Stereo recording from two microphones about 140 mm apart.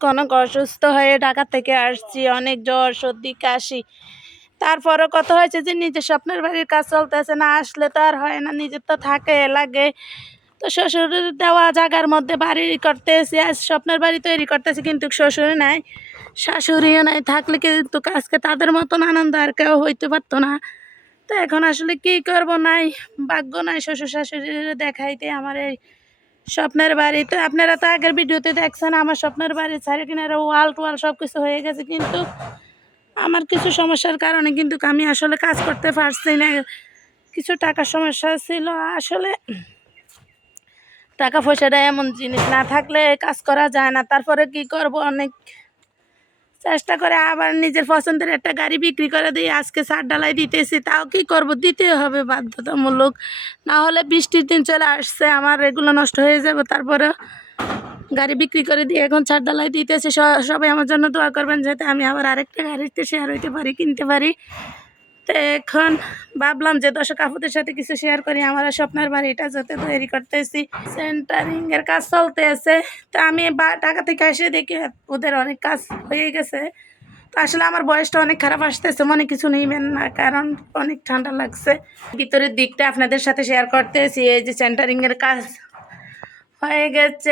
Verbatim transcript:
অনেক অসুস্থ হয়ে ঢাকা থেকে আসছি, অনেক জ্বর সর্দি কাশি। তারপরও কথা হয়েছে যে নিজের স্বপ্নের বাড়ির কাজ চলতেছে না, আসলে তো আর হয় না, নিজের তো থাকে লাগে। তো শ্বশুরের দেওয়া জায়গার মধ্যে বাড়ি করতেছি, আজ স্বপ্নের বাড়ি তৈরি করতেছি, কিন্তু শ্বশুর নাই শাশুড়িও নাই, থাকলে কিন্তু আজকে তাদের মতন আনন্দ আর কেউ হইতে পারতো না। তো এখন আসলে কি করব, নাই ভাগ্য নাই শ্বশুর শাশুড়ির দেখাইতে আমার এই স্বপ্নের বাড়ি। তো আপনারা তো আগের ভিডিওতে দেখছেন আমার স্বপ্নের বাড়ি চারি কিনারে ওয়াল টোয়াল সব কিছু হয়ে গেছে, কিন্তু আমার কিছু সমস্যার কারণে কিন্তু আমি আসলে কাজ করতে পারছি না। কিছু টাকার সমস্যা ছিল, আসলে টাকা পয়সাটা এমন জিনিস, না থাকলে কাজ করা যায় না। তারপরে কি করব, অনেক চেষ্টা করে আবার নিজের পছন্দের একটা গাড়ি বিক্রি করে দিই, আজকে ছাদ ঢালাই দিতেছি, তাও কি করব, দিতে হবে বাধ্যতামূলক, না হলে বৃষ্টির দিন চলে আসছে, আমার এগুলো নষ্ট হয়ে যাবে। তারপরে গাড়ি বিক্রি করে দিয়ে এখন ছাদ ঢালাই দিতেছি। সবাই আমার জন্য দোয়া করবেন যাতে আমি আবার আরেকটা গাড়িতে শেয়ার হইতে পারি, কিনতে পারি। তো এখন ভাবলাম যে দর্শক আপুদের সাথে কিছু শেয়ার করি, আমার স্বপ্নের বাড়িটা যাতে তৈরি করতেছি, সেন্টারিংয়ের কাজ চলতে আছে। তো আমি বা ঢাকা থেকে এসে দেখি ওদের অনেক কাজ হয়ে গেছে। তো আসলে আমার বয়সটা অনেক খারাপ আসতেছে, মনে কিছু নেবেন না, কারণ অনেক ঠান্ডা লাগছে। ভিতরের দিকটা আপনাদের সাথে শেয়ার করতেছি, এই যে সেন্টারিংয়ের কাজ হয়ে গেছে।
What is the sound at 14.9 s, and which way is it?
Speech, 10° left (ahead or behind).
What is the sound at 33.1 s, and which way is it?
Speech, 40° left (ahead or behind).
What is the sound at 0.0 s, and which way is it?
Speech, 10° left (ahead or behind).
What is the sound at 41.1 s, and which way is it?
Speech, 10° left (ahead or behind).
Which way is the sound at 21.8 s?
10° left (ahead or behind).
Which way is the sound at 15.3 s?
5° right (ahead or behind).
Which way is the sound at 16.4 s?
15° left (ahead or behind).